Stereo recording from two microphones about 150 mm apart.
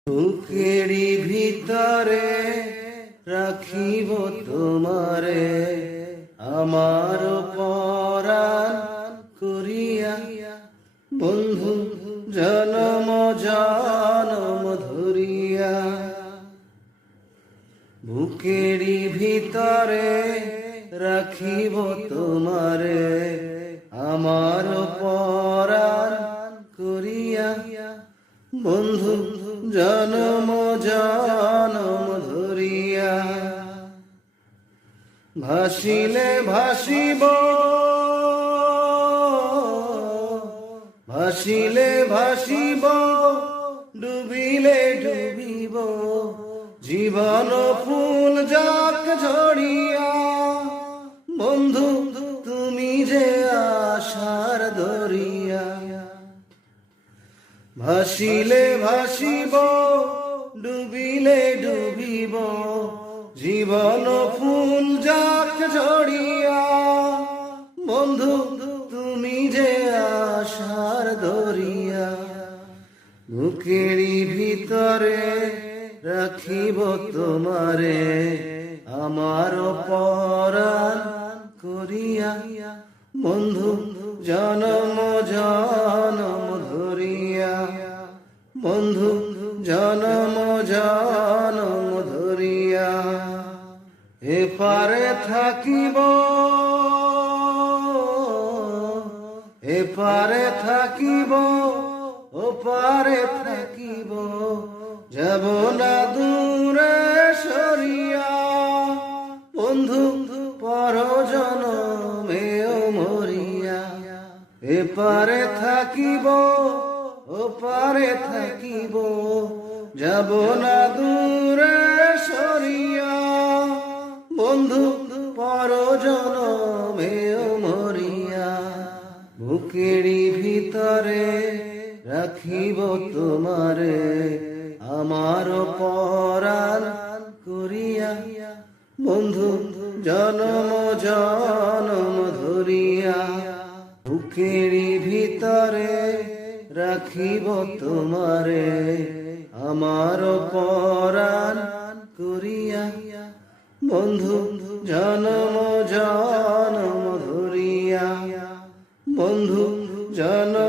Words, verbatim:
বুকেরি ভিতরে রাখিব তোমারে আমার পরাণ করিয়া বন্ধু জনম জনম ধরিয়া। বুকেরি ভিতরে রাখিব তোমারে আমার পরাণ করিয়া বন্ধু জনম জনম ধরিয়া। ভাসিলে ভাসিব ভাসিলে ভাসিব ডুবিলে ডুবিব জীবন ফুল যাক ঝরিয়া। বন্ধু তুমি যে আশার দরিয়া। ভাসিলে ভাসিব ডুবিলে ডুবিব জীবন ফুল যাক ঝরিয়া। বন্ধু তুমি যে আশার দরিয়া। বুকেরি ভিতরে রাখিব তোমারে আমার পরাণ করিয়া বন্ধু জনম জনম ধরিয়া। বন্ধু জনম জনম ধরিয়া। এপারে থাকিব এপারে থাকিব ওপারে থাকিব যাব না দূরে সরিয়া। বন্ধু পর জনমেও মরিয়া। এপারে থাকিব ওপারে থাকিব যাব না দূরে সরিয়া। বন্ধু পর জনমেও মরিয়া। বুকেরি ভিতরে রাখিব তোমারে আমার পরাণ করিয়া বন্ধু জনম জনম ধরিয়া। বুকেরি ভিতরে রাখিব তোমারে আমার পরাণ করিয়া বন্ধু জনম জনম ধরিয়া। বন্ধু জন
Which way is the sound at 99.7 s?
5° right (ahead or behind).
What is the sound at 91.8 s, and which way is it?
Music, centre (ahead or behind).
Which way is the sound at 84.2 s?
5° right (ahead or behind).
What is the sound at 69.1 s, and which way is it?
Music, 5° right (ahead or behind).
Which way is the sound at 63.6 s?
10° right (ahead or behind).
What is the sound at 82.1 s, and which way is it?
Music, 10° right (ahead or behind).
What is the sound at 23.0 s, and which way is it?
Mantra, 10° right (ahead or behind).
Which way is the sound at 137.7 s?
Centre (ahead or behind).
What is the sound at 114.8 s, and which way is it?
Mantra, 10° right (ahead or behind).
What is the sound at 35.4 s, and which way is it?
Music, 10° right (ahead or behind).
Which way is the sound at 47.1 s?
5° right (ahead or behind).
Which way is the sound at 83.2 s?
5° right (ahead or behind).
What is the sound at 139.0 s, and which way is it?
Mantra, centre (ahead or behind).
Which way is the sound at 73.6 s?
10° right (ahead or behind).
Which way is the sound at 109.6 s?
Centre (ahead or behind).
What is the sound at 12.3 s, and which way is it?
Mantra, 10° right (ahead or behind).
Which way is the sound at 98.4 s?
20° right (ahead or behind).